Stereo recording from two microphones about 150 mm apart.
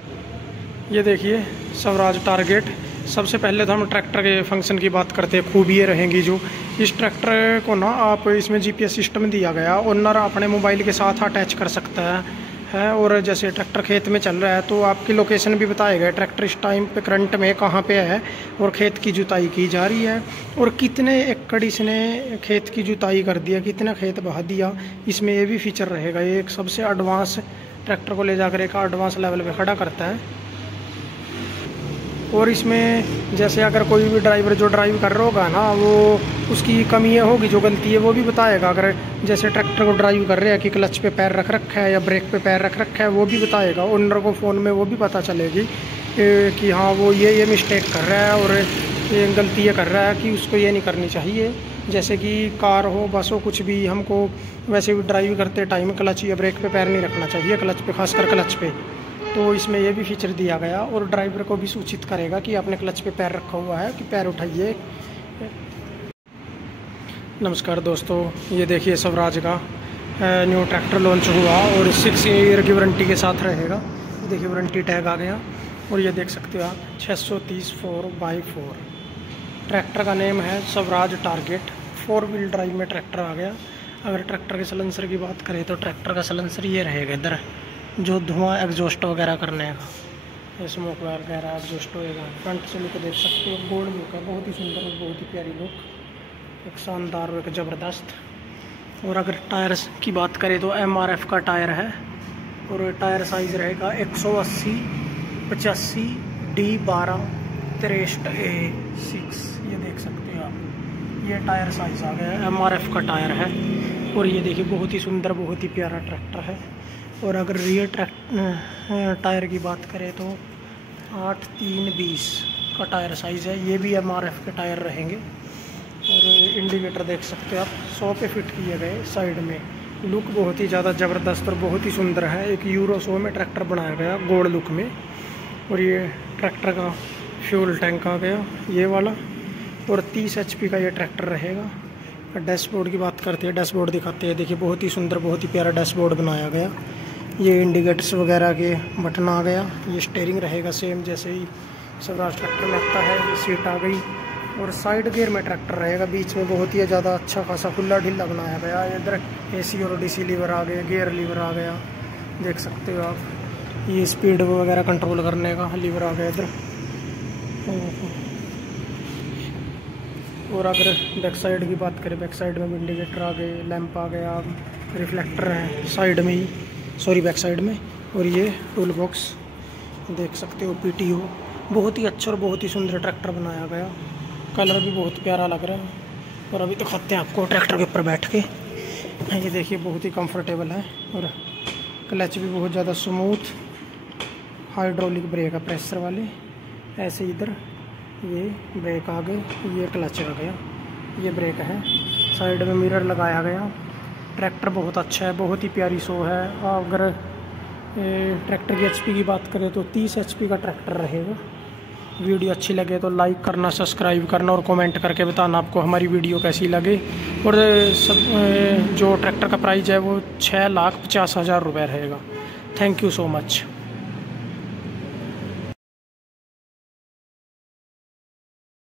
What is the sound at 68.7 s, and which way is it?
Speech, 10° left (ahead or behind).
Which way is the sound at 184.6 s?
40° left (ahead or behind).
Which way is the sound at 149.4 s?
35° left (ahead or behind).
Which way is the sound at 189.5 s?
10° left (ahead or behind).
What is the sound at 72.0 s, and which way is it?
Speech, 10° left (ahead or behind).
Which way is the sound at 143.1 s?
40° left (ahead or behind).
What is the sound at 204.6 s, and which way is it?
Speech, centre (ahead or behind).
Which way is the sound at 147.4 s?
40° left (ahead or behind).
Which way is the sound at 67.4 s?
5° left (ahead or behind).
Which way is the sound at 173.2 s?
10° left (ahead or behind).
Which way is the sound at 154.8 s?
20° left (ahead or behind).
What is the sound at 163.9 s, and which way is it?
A man's voice, 55° left (ahead or behind).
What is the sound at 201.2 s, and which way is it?
Speech, 30° left (ahead or behind).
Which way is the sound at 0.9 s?
5° left (ahead or behind).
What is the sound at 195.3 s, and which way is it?
Speech, 10° left (ahead or behind).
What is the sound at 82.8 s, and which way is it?
Speech, centre (ahead or behind).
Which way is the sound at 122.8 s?
5° right (ahead or behind).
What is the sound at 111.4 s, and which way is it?
Speech, 15° left (ahead or behind).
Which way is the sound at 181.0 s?
Centre (ahead or behind).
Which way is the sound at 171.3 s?
10° left (ahead or behind).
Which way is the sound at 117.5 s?
Centre (ahead or behind).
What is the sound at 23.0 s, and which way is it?
Speech, 10° left (ahead or behind).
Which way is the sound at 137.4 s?
Centre (ahead or behind).